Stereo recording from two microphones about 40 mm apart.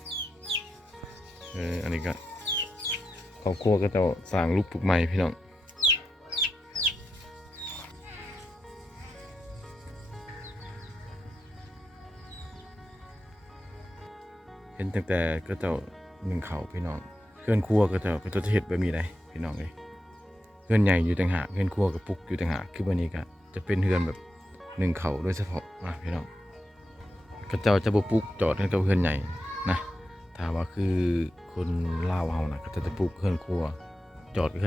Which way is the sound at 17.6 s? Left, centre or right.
Right.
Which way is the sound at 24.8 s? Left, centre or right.
Right.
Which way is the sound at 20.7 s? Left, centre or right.
Right.